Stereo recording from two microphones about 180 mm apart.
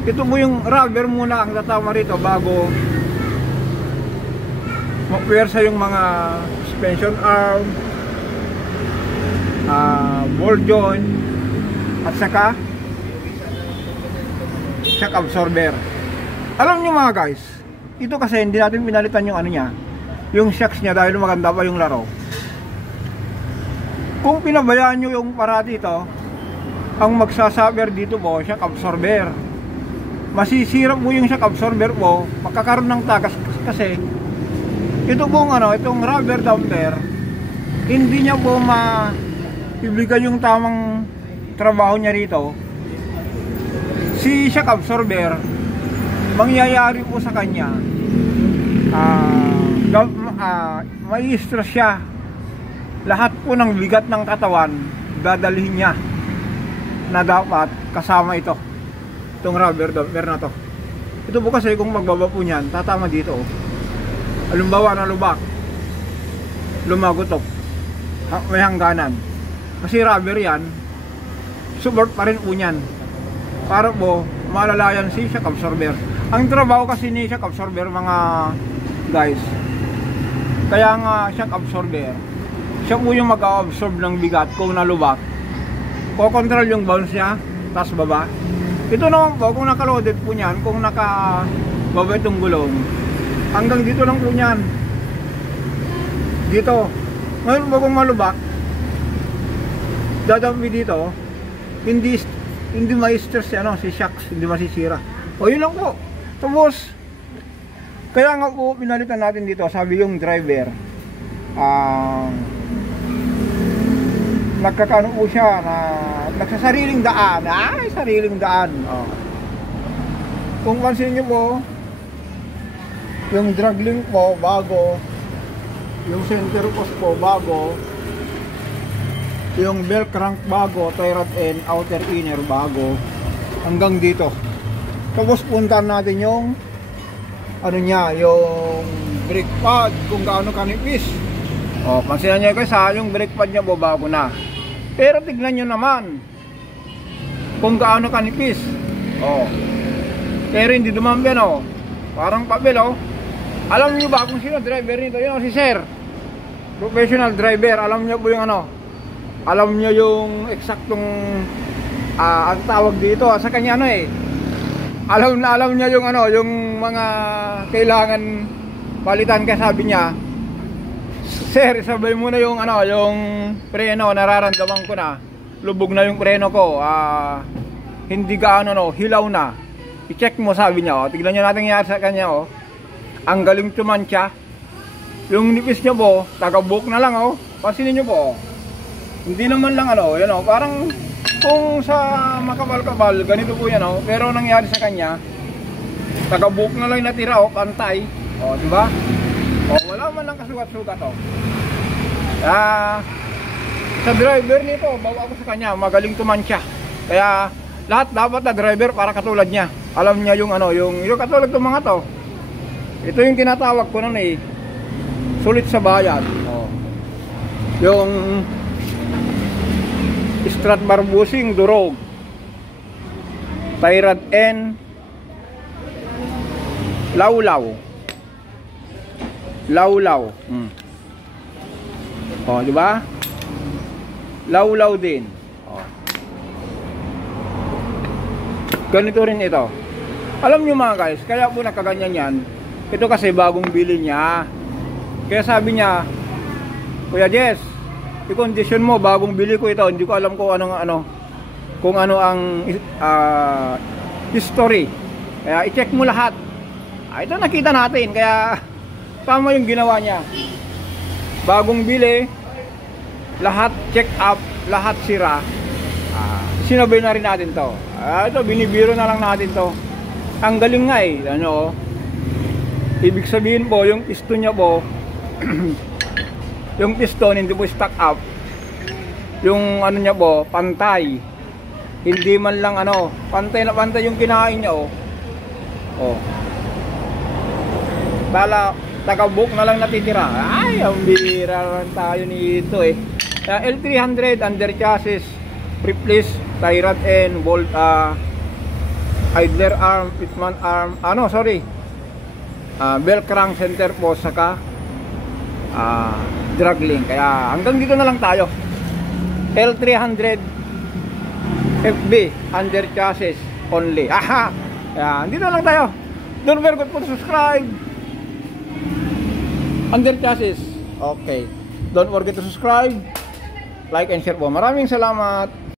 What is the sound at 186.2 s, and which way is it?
Speech, 10° left (ahead or behind).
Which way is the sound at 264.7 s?
Centre (ahead or behind).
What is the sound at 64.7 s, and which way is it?
Speech, centre (ahead or behind).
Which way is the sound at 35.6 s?
5° right (ahead or behind).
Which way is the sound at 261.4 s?
10° left (ahead or behind).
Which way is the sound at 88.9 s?
5° left (ahead or behind).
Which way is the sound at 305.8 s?
5° left (ahead or behind).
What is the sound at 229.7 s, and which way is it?
Speech, 5° left (ahead or behind).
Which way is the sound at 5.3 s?
5° left (ahead or behind).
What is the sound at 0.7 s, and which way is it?
A man's voice, centre (ahead or behind).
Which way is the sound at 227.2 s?
Centre (ahead or behind).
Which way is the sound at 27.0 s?
Centre (ahead or behind).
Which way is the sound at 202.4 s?
10° left (ahead or behind).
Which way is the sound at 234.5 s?
5° left (ahead or behind).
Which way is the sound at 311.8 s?
5° left (ahead or behind).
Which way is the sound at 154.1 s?
5° right (ahead or behind).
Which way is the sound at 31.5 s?
5° left (ahead or behind).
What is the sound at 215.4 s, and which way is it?
A man's voice, 15° left (ahead or behind).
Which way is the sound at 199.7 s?
10° left (ahead or behind).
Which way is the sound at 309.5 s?
15° left (ahead or behind).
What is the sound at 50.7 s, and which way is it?
Speech, 5° right (ahead or behind).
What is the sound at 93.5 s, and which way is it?
Speech, centre (ahead or behind).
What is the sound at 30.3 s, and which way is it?
A man's voice, 10° left (ahead or behind).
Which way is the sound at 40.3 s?
5° left (ahead or behind).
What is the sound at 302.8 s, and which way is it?
Speech, 20° left (ahead or behind).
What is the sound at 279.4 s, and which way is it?
Speech, 10° left (ahead or behind).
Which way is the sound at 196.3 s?
10° left (ahead or behind).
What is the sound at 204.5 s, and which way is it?
Speech, 15° right (ahead or behind).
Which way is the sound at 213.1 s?
15° left (ahead or behind).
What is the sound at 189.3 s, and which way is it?
Speech, 15° left (ahead or behind).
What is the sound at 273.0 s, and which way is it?
Speech, 10° left (ahead or behind).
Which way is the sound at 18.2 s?
10° left (ahead or behind).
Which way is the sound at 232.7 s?
5° left (ahead or behind).